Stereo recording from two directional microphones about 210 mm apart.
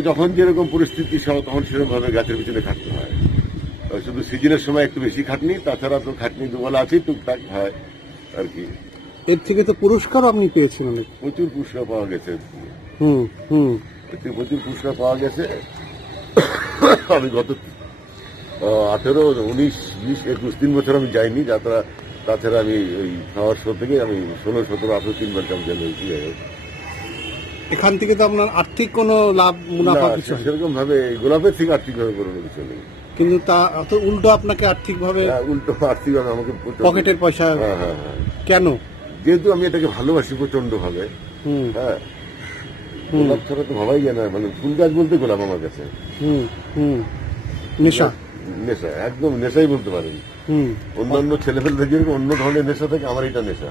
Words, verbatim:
যখন যেরকম পরিস্থিতি সহ তখন সেরকম ভাবে গাছের পিছনে খাটতে হয়। শুধু সিজনের সময় একটু বেশি খাটনি, তাছাড়া তো খাটনি দুবেলা আছেই, টুকটাক হয় আর কি। এর থেকে তো পুরস্কার আপনি পেয়েছেন, অনেক প্রচুর পুরস্কার পাওয়া গেছে। হুম হুম প্রচুর পুরস্কার পাওয়া গেছে। আমি গত আঠেরো উনিশ বিশ একুশ তিন বছর আমি যাইনি যাত্রা, তাছাড়া আমি ওই খাওয়ার শো থেকে আমি ষোলো সতেরো আঠেরো তিনবার চ্যাম্পিয়ন হয়েছি। এখান থেকে তো আপনার আর্থিক কোনো লাভ মুনাফা কিছু সেরকম ভাবে গোলাপের থেকে আর্থিক ভাবে কোনো কিছু নেই, কিন্তু তা উল্টো আপনাকে আর্থিক ভাবে উল্টো আর্থিক ভাবে আমাকে পকেটের পয়সা। হ্যাঁ হ্যাঁ হ্যাঁ কেন? যেহেতু আমি এটাকে ভালোবাসি প্রচন্ড ভাবে। হ্যাঁ গোলাপ ছাড়া তো ভাবাই যায় না, মানে ফুল গাছ বলতে গোলাপ আমার কাছে হুম হুম নেশা নেশা একদম নেশাই বলতে পারেন। অন্যান্য ছেলেপেলে যেরকম অন্য ধরনের নেশা থাকে, আমার এটা নেশা।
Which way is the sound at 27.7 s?
35° left (ahead or behind).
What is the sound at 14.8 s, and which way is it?
A man's voice, 10° right (ahead or behind).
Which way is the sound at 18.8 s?
5° right (ahead or behind).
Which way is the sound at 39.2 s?
10° right (ahead or behind).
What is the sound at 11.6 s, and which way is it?
Speech, 5° right (ahead or behind).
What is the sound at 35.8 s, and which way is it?
Speech, 15° right (ahead or behind).